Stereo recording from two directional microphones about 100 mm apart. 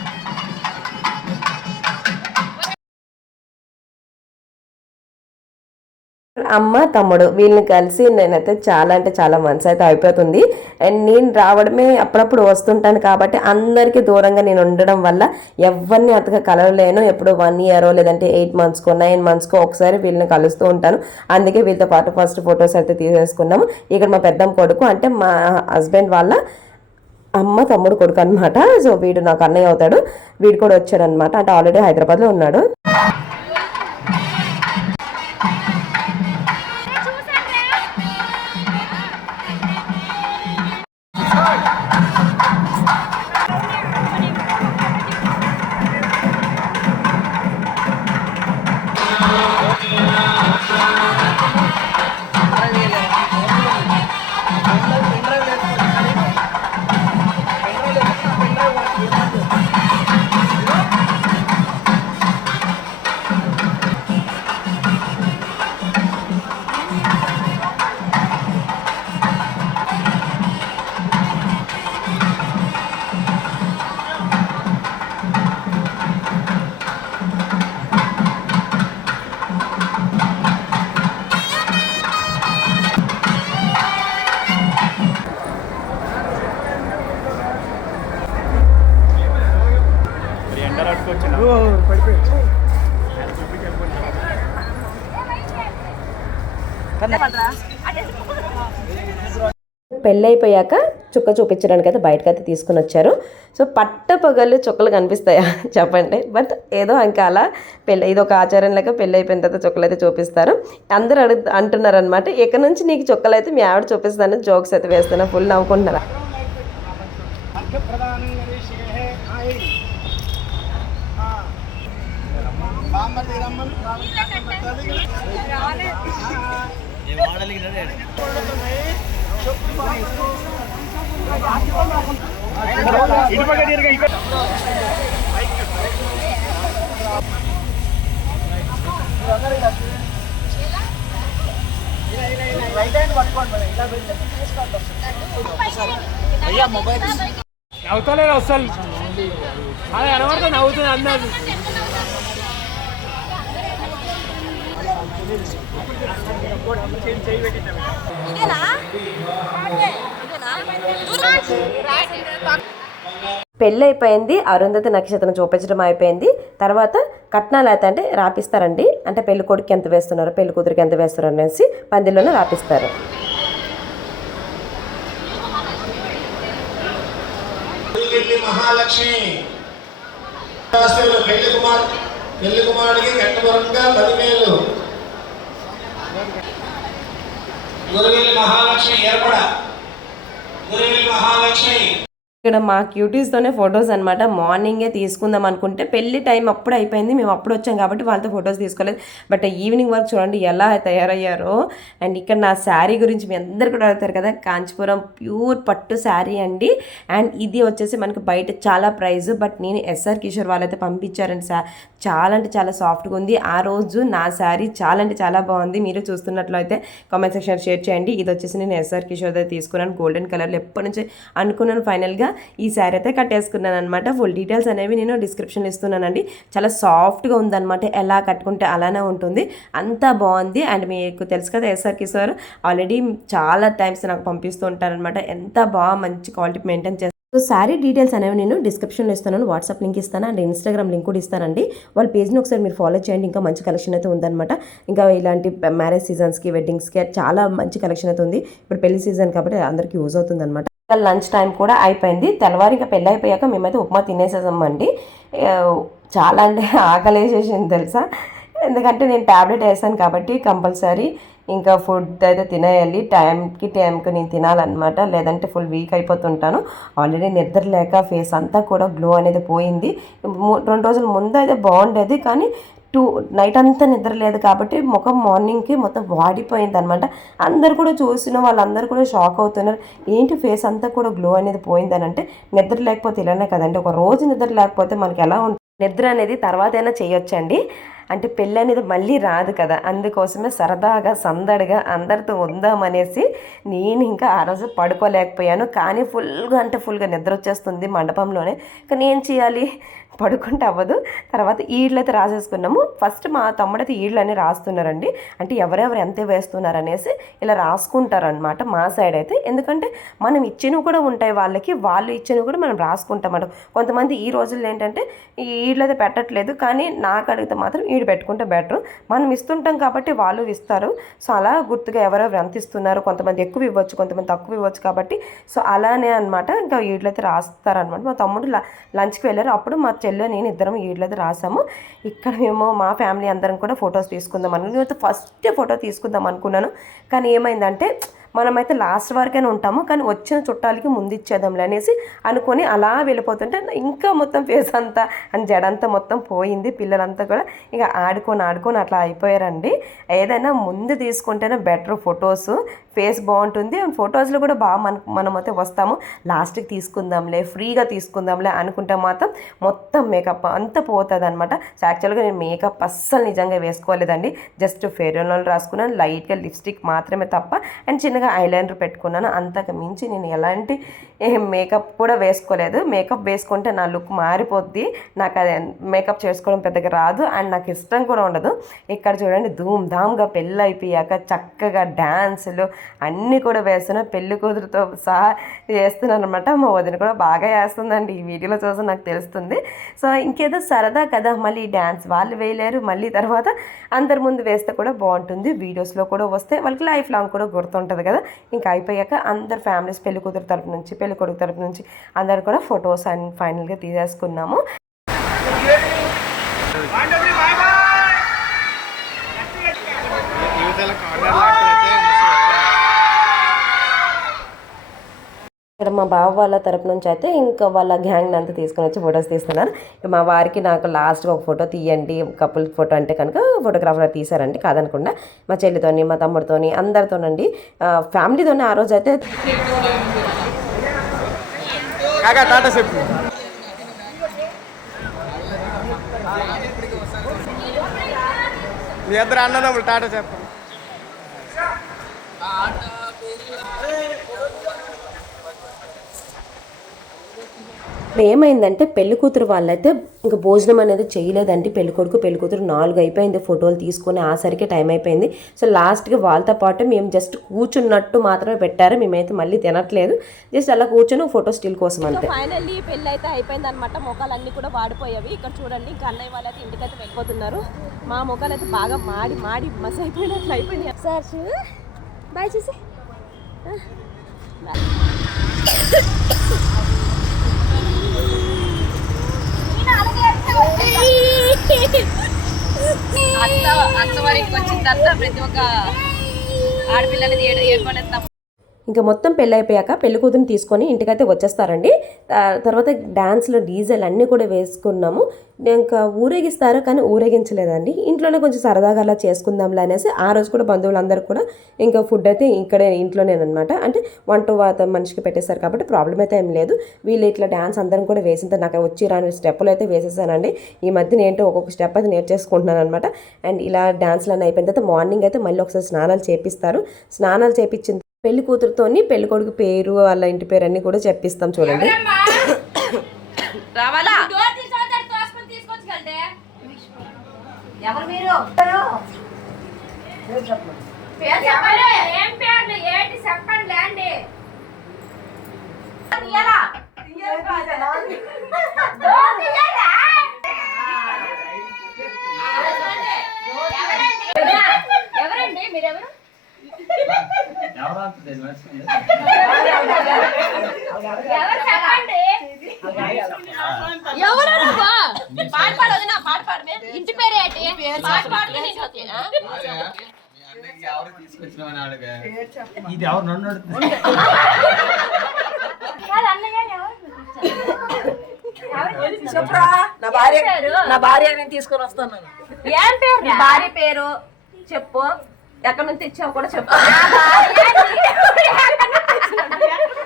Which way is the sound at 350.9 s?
20° right (ahead or behind).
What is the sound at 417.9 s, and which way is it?
A woman's voice, 40° right (ahead or behind).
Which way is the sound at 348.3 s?
20° right (ahead or behind).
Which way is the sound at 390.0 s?
30° right (ahead or behind).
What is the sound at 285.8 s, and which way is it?
A woman's voice, 10° right (ahead or behind).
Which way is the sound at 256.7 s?
30° right (ahead or behind).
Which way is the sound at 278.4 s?
40° right (ahead or behind).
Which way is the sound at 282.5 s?
30° right (ahead or behind).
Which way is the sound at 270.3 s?
30° right (ahead or behind).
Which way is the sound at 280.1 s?
30° right (ahead or behind).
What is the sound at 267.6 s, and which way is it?
A woman's voice, 25° right (ahead or behind).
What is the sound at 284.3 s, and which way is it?
A woman's voice, 35° right (ahead or behind).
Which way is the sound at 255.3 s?
30° right (ahead or behind).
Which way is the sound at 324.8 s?
20° right (ahead or behind).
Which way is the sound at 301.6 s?
15° right (ahead or behind).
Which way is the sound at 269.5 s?
20° left (ahead or behind).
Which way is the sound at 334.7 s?
30° right (ahead or behind).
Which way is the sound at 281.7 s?
Centre (ahead or behind).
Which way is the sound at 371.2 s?
20° right (ahead or behind).